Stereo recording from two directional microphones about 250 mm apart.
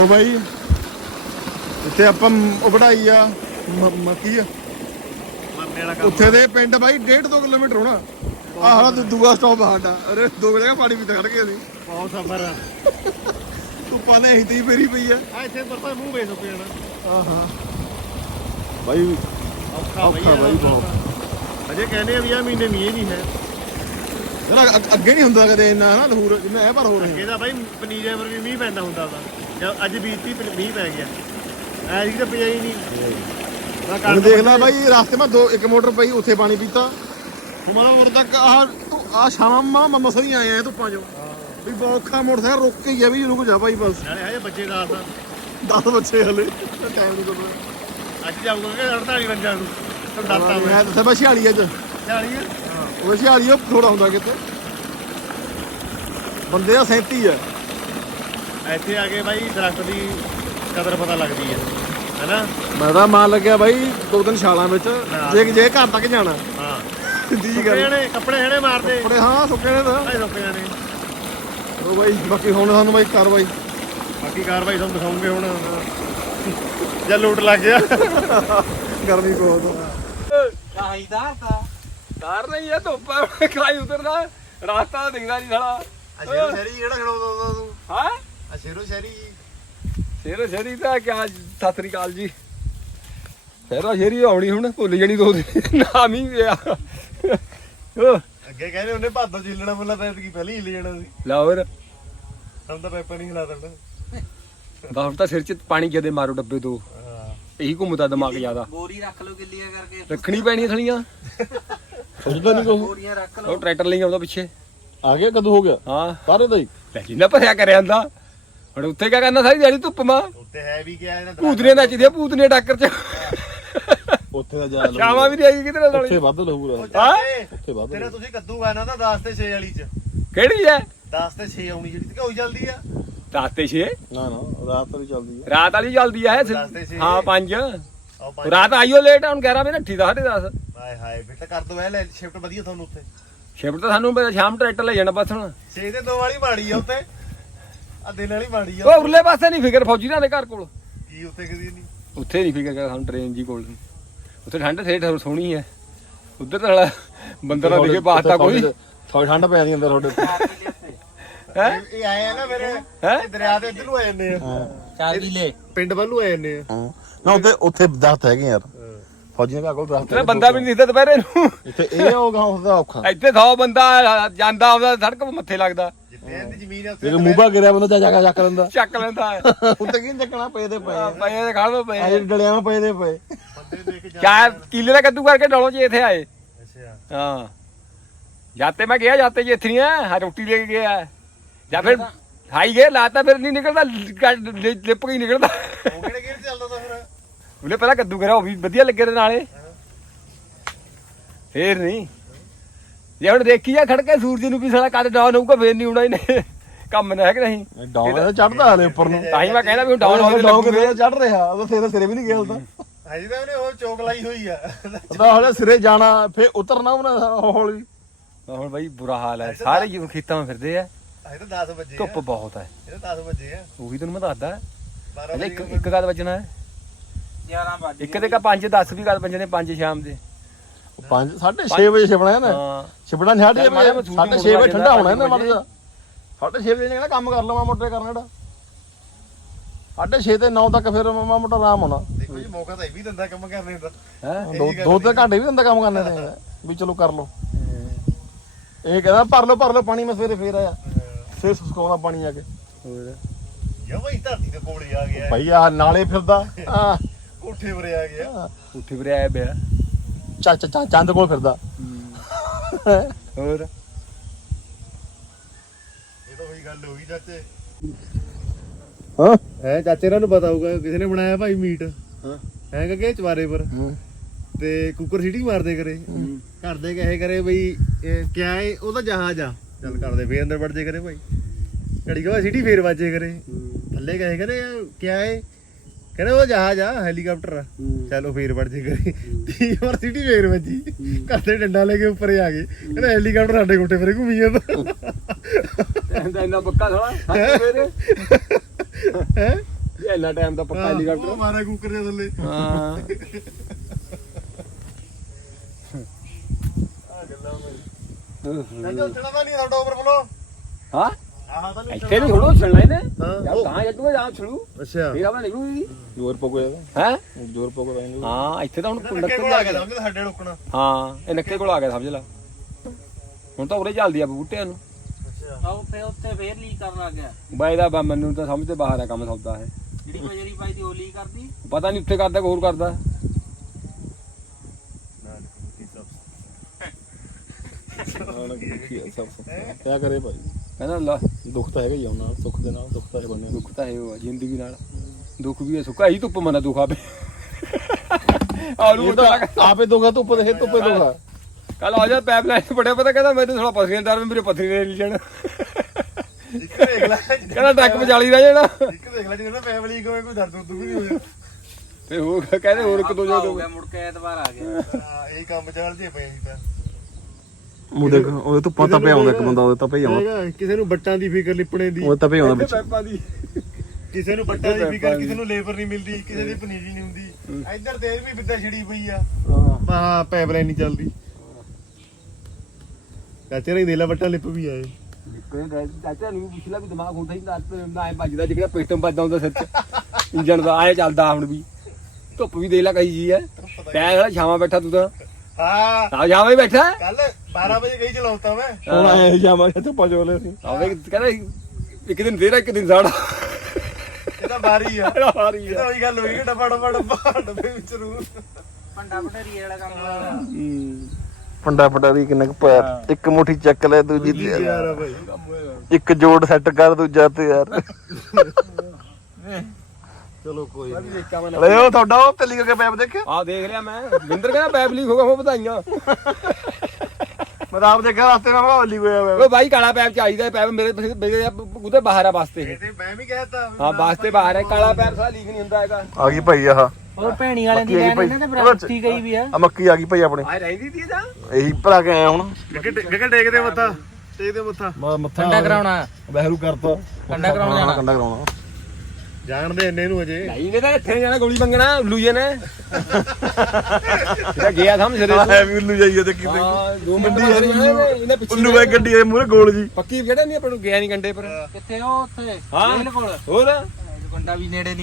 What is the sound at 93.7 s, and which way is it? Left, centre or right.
Speech, centre.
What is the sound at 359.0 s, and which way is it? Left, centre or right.
Speech, centre.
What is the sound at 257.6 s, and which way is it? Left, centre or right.
Speech, centre.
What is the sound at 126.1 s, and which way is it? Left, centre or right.
Speech, left.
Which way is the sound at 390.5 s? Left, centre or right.
Centre.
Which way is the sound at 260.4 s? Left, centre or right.
Centre.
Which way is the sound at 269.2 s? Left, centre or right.
Centre.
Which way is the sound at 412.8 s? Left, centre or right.
Centre.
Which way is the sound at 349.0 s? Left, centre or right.
Left.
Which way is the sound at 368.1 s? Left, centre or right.
Centre.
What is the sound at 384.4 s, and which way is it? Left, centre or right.
A man's voice, centre.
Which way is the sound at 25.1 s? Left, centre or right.
Right.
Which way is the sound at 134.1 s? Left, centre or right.
Left.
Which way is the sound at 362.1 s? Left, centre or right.
Centre.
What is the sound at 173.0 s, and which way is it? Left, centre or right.
Speech, centre.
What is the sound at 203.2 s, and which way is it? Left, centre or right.
A man's voice, centre.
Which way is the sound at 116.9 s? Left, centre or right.
Centre.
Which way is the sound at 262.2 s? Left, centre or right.
Left.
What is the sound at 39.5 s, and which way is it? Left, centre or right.
Speech, right.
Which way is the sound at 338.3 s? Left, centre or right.
Left.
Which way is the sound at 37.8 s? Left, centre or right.
Right.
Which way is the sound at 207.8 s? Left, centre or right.
Centre.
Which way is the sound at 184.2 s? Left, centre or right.
Centre.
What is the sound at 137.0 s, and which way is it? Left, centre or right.
Speech, centre.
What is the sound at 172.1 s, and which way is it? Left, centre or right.
Speech, centre.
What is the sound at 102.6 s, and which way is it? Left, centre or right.
Speech, centre.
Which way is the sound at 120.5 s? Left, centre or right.
Centre.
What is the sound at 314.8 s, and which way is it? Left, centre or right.
A man's voice, centre.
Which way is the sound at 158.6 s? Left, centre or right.
Left.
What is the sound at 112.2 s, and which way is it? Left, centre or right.
Speech, left.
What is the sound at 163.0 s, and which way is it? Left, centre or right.
Speech, centre.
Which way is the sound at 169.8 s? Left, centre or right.
Centre.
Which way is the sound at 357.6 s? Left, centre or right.
Centre.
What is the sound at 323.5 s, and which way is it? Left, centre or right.
A man's voice, centre.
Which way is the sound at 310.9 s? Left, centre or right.
Centre.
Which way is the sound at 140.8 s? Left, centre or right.
Centre.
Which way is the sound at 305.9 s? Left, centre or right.
Centre.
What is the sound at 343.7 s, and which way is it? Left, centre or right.
A man's voice, centre.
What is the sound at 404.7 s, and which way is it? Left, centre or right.
Speech, centre.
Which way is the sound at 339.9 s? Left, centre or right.
Left.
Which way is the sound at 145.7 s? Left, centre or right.
Centre.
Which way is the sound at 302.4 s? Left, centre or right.
Centre.